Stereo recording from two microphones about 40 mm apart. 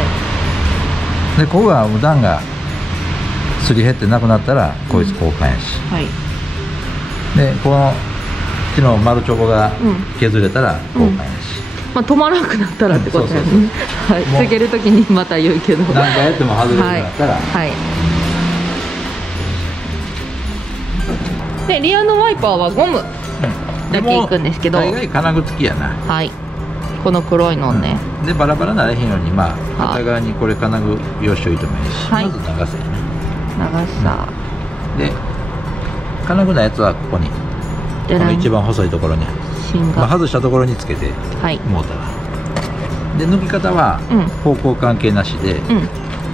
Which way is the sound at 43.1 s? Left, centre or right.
Left.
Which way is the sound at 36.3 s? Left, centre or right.
Left.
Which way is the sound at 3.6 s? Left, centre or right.
Left.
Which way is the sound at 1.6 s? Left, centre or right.
Left.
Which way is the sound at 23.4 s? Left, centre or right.
Left.